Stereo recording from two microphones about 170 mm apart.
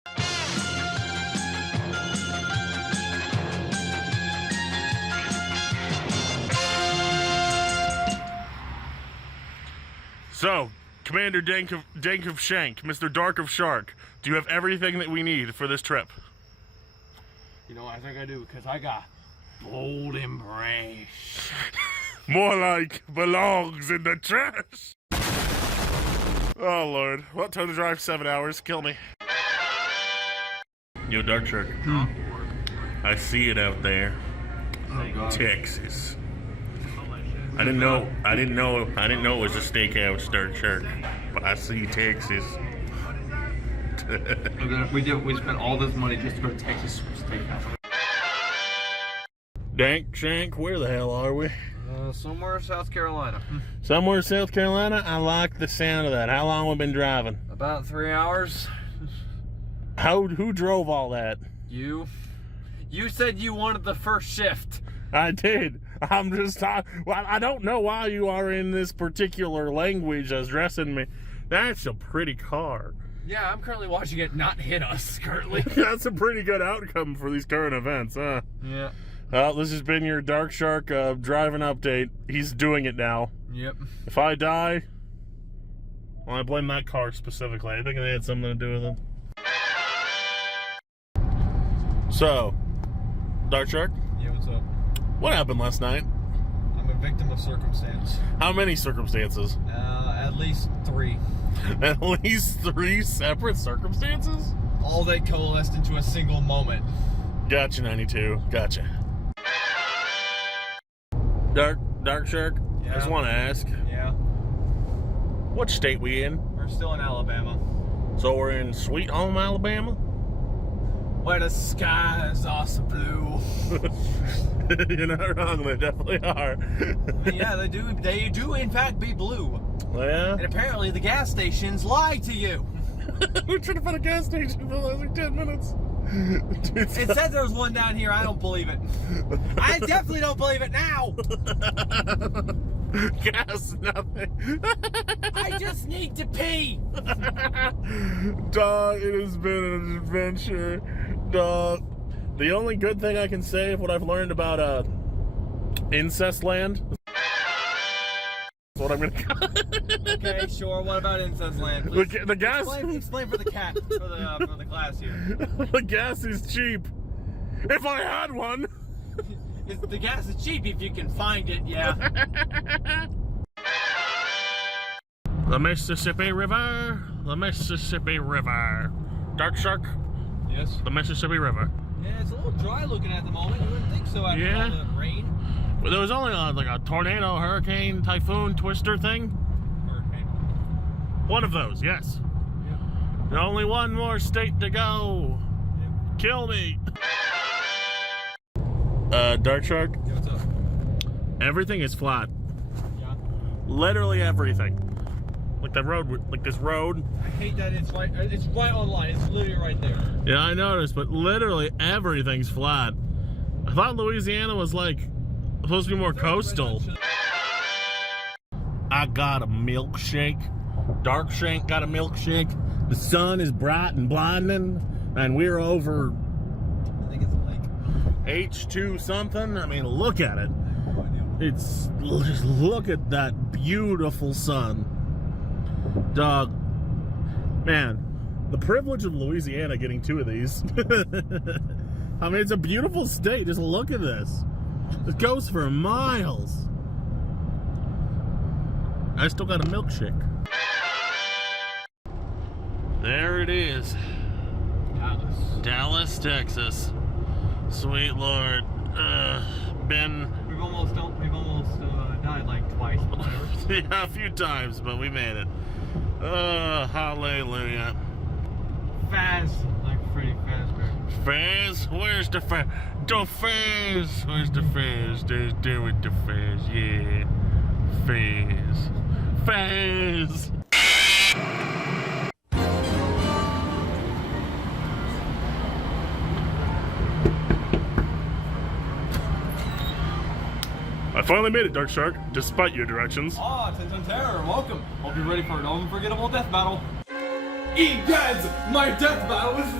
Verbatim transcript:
So, Commander Dank of, Dank of Shank, Mister Dark of Shark, do you have everything that we need for this trip? You know, I think I do, because I got bold embrace. More like belongs in the trash. Oh, Lord. What, time to drive seven hours? Kill me. Yo, Dark Shark. Hmm. I see it out there. Oh, God. Texas. I didn't know, I didn't know, I didn't know it was a steakhouse, Dark Shark, but I see Texas. we did, we spent all this money just to go to Texas Steakhouse. Dank Shank, where the hell are we? Uh, somewhere in South Carolina. Somewhere in South Carolina? I like the sound of that. How long have we been driving? About three hours. How, who drove all that? You. You said you wanted the first shift. I did. I'm just talking. Well, I don't know why you are in this particular language addressing me. That's a pretty car. Yeah, I'm currently watching it not hit us currently. That's a pretty good outcome for these current events, huh? Yeah. Well, this has been your Dark Shark uh, driving update. He's doing it now. Yep. If I die, well, I blame that car specifically. I think it had something to do with it. So, Dark Shark? Yeah, what's up? What happened last night? I'm a victim of circumstance. How many circumstances? Uh, at least three. At least three separate circumstances? All that coalesced into a single moment. Gotcha, ninety-two. Gotcha. Dark, Dark Shark? Yeah. I just want to ask. Yeah. What state we in? We're still in Alabama. So we're in Sweet Home, Alabama? Where the skies are so blue. You're not wrong, they definitely are. Yeah, they do. They do, in fact, be blue. Oh, yeah? And apparently the gas stations lie to you. We're trying to find a gas station for the last like ten minutes. Dude, it said there was one down here. I don't believe it. I definitely don't believe it now. Gas, nothing. I just need to pee. Dog, it has been an adventure. Dog. The only good thing I can say of what I've learned about uh, incest land. That's what I'm gonna call it. Okay, sure. What about incest land? Please, the, the gas. Explain, explain for the cat for the uh, for the class here. The gas is cheap. If I had one. The gas is cheap if you can find it. Yeah. The Mississippi River. The Mississippi River. Dark Shark. Yes. The Mississippi River. Yeah, it's a little dry looking at the moment. You wouldn't think so after yeah. all the rain. Well, there was only a, like a tornado, hurricane, typhoon, twister thing. Hurricane. One of those, yes. Yep. Only one more state to go. Yep. Kill me. Uh, Dark Shark. Yeah, what's up? Everything is flat. Yeah. Literally everything. Like the road, like this road. I hate that it's right. It's right on line. It's literally right there. Yeah, I noticed, but literally everything's flat. I thought Louisiana was like supposed to be more coastal. I got a milkshake. Dark Shank got a milkshake. The sun is bright and blinding, and we're over. I think it's like H two something. I mean, look at it. It's just look at that beautiful sun. Dog, man, the privilege of Louisiana getting two of these. I mean, it's a beautiful state. Just look at this. It goes for miles. I still got a milkshake. There it is. Dallas. Dallas, Texas. Sweet Lord. Uh, been... We've almost, don't, we've almost uh, died like twice. Yeah, a few times, but we made it. Uh, hallelujah. Faz, like Freddy Fazbear. Faz? Where's the Faz? The Faz! Where's the Faz? There's there with the Faz, yeah. Faz. Faz! I finally made it, Dark Shark, despite your directions. Ah, Tintin Terror, welcome. Hope you're ready for an unforgettable death battle. Egads, my death battle is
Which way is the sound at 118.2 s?
15° right (ahead or behind).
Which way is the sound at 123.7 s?
Centre (ahead or behind).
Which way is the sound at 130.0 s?
15° right (ahead or behind).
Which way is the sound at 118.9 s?
Centre (ahead or behind).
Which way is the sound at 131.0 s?
20° left (ahead or behind).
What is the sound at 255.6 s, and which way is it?
Speech, centre (ahead or behind).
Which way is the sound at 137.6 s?
25° left (ahead or behind).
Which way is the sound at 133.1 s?
15° right (ahead or behind).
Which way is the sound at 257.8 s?
5° left (ahead or behind).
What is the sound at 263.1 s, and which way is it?
Speech, 5° left (ahead or behind).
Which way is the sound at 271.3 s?
Centre (ahead or behind).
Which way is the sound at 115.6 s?
5° left (ahead or behind).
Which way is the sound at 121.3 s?
20° left (ahead or behind).